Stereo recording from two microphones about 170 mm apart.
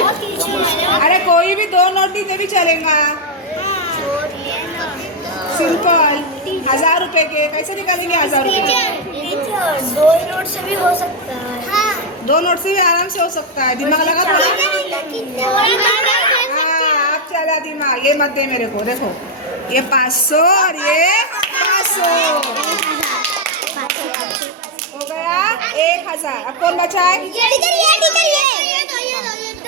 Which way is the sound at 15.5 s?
30° left (ahead or behind).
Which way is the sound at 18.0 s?
50° left (ahead or behind).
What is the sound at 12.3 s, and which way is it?
A woman's voice, 55° left (ahead or behind).